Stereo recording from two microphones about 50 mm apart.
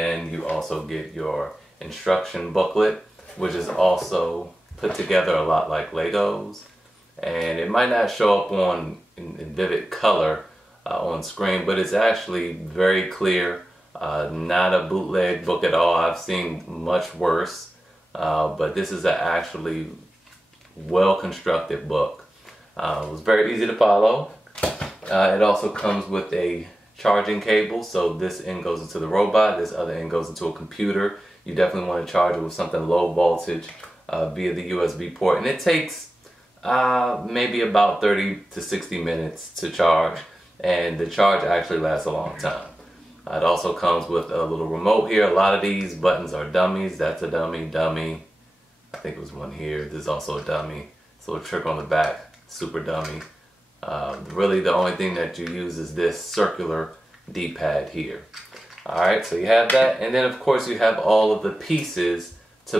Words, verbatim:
And you also get your instruction booklet, which is also put together a lot like Legos. And it might not show up on in, in vivid color uh, on screen, but it's actually very clear. Uh, not a bootleg book at all. I've seen much worse, uh, but this is an actually well-constructed book. Uh, it was very easy to follow. Uh, it also comes with a charging cable, so this end goes into the robot, this other end goes into a computer. You definitely want to charge it with something low voltage uh, via the U S B port, and it takes uh, maybe about thirty to sixty minutes to charge, and the charge actually lasts a long time. Uh, it also comes with a little remote here. A lot of these buttons are dummies. That's a dummy, dummy. I think it was one here. This is also a dummy. So a trick on the back, super dummy. Uh, really the only thing that you use is this circular D-pad here. Alright, so you have that, and then of course you have all of the pieces to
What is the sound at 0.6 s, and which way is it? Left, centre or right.
Speech, centre.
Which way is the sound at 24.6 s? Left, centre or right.
Centre.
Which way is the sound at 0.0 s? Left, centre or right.
Centre.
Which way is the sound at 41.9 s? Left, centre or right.
Centre.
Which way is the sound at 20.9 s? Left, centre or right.
Centre.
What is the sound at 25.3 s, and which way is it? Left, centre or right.
Speech, centre.